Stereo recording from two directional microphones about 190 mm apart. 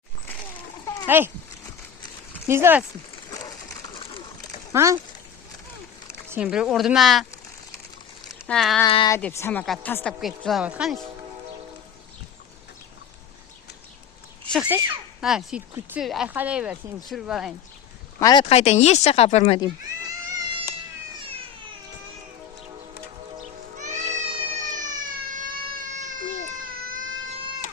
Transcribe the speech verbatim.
Hey, низоваться. А? Сен біреу ұрды ма? А, деп самокат тастап кетіп жылап жатқан еш. Шықсыз? А, сөйтіп күтсі, айқалай бер, сен түсіріп алайын. Марат қайтан еш жаққа апарма деймін.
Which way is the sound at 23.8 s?
40° right (ahead or behind).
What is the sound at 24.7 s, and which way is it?
Cat, 45° right (ahead or behind).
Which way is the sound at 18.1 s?
20° left (ahead or behind).